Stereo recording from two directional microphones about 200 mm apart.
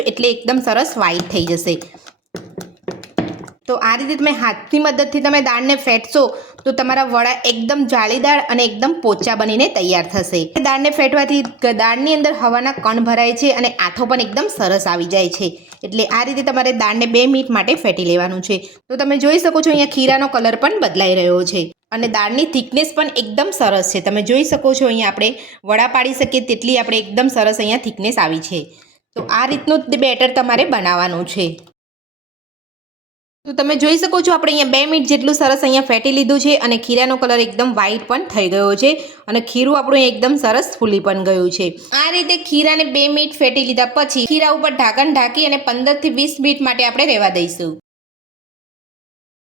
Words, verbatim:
એટલે એકદમ સરસ વ્હાઈટ થઈ જશે. તો આ રીતે તમે હાથની મદદથી તમે દાળને ફેટશો તો તમારા વડા એકદમ જાળીદાર અને એકદમ પોચા બનીને તૈયાર થશે. દાળને ફેટવાથી દાળની અંદર હવાના કણ ભરાય છે અને આથો પણ એકદમ સરસ આવી જાય છે. એટલે આ રીતે તમારે દાળને બે મિનિટ માટે ફેટી લેવાનું છે. તો તમે જોઈ શકો છો અહીંયા ખીરાનો કલર પણ બદલાઈ રહ્યો છે અને દાળની થિકનેસ પણ એકદમ સરસ છે. તમે જોઈ શકો છો અહીંયા આપણે વડા પાડી શકીએ તેટલી આપણે એકદમ સરસ અહીંયા થિકનેસ આવી છે. તો આ રીતનું બેટર તમારે બનાવવાનું છે. તો તમે જોઈ શકો છો આપણે અહીંયા બે મિનિટ જેટલું સરસ અહીંયા ફેટી લીધું છે અને ખીરાનો કલર એકદમ વ્હાઈટ પણ થઈ ગયો છે અને ખીરું આપણું એકદમ સરસ ફૂલી પણ ગયું છે. આ રીતે ખીરાને બે મિનિટ ફેટી લીધા પછી ખીરા ઉપર ઢાંકણ ઢાંકી અને પંદર થી વીસ મિનિટ માટે આપણે રહેવા દઈશું.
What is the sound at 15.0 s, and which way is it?
A woman's voice, 30° right (ahead or behind).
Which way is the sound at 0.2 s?
10° right (ahead or behind).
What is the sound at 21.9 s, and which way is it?
Speech, 10° right (ahead or behind).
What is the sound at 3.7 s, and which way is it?
A woman's voice, 10° right (ahead or behind).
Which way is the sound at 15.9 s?
10° right (ahead or behind).